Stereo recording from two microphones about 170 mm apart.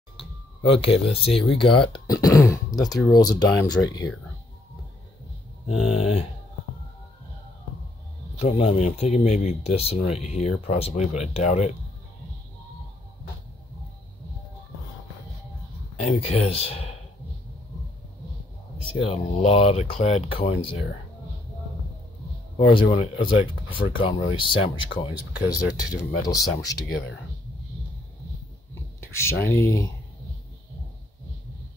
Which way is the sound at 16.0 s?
40° left (ahead or behind).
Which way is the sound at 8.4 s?
40° left (ahead or behind).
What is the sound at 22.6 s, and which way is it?
Speech, 30° left (ahead or behind).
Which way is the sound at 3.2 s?
25° left (ahead or behind).